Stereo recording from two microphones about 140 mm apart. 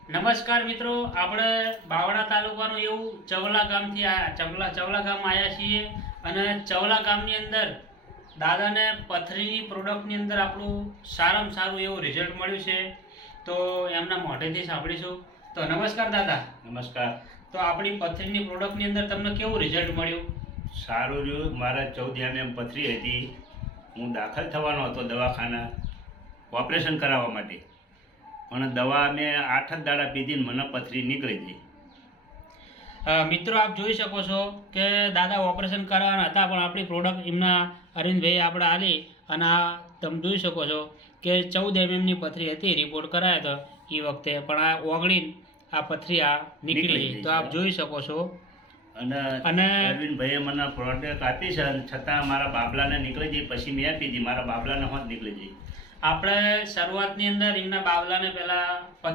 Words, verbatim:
નમસ્કાર મિત્રો, આપણે બાવળા તાલુકાનું એવું ચવલા ગામથી આ ચવલા ચવલા ગામ આવ્યા છીએ અને ચવલા ગામની અંદર દાદાને પથરીની પ્રોડક્ટની અંદર આપણું સારામાં સારું એવું રિઝલ્ટ મળ્યું છે. તો એમના મોઢેથી સાંભળીશું. તો નમસ્કાર દાદા. નમસ્કાર. તો આપણી પથરીની પ્રોડક્ટની અંદર તમને કેવું રિઝલ્ટ મળ્યું? સારું રહ્યું. મારા ચૌદ એમએમ પથરી હતી. હું દાખલ થવાનો હતો દવાખાના ઓપરેશન કરાવવા માટે, પણ દવા મેં આઠ જ દાડા પીધીને મને પથરી નીકળી ગઈ. મિત્રો આપ જોઈ શકો છો કે દાદા ઓપરેશન કરવાના હતા, પણ આપણી પ્રોડક્ટ એમના અરવિંદભાઈ આપણે આલી અને આ તમે જોઈ શકો છો કે ચૌદ એમએમની પથરી હતી. રિપોર્ટ કરાયો હતો એ વખતે, પણ આ ઓગળી આ પથરી આ નીકળી ગઈ. તો આપ જોઈ શકો છો. અને અને અરવિંદભાઈએ મને પ્રોડક્ટ આપી છે, છતાં મારા બાબલાને નીકળી ગઈ. પછી મેં પીધી, મારા બાબલાને હોત નીકળી ગઈ. આપણે શરૂઆતની અંદર એમના બાબલાને પહેલાં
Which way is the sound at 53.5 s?
Centre (ahead or behind).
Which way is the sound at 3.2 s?
30° left (ahead or behind).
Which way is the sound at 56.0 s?
30° left (ahead or behind).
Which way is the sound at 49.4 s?
60° left (ahead or behind).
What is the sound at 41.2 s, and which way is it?
Speech, 45° left (ahead or behind).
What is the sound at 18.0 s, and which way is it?
Speech, 30° left (ahead or behind).